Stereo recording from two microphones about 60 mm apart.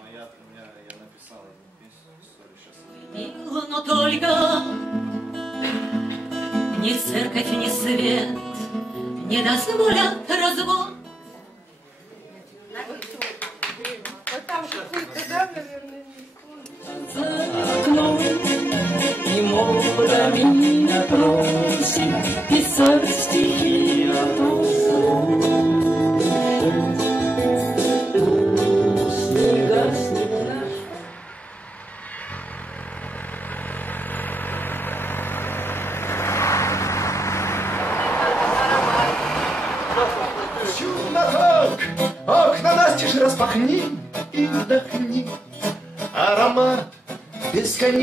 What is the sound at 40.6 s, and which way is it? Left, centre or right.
Music, left.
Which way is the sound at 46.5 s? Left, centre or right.
Left.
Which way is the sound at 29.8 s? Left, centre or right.
Left.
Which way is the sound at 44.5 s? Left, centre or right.
Left.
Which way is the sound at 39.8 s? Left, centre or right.
Left.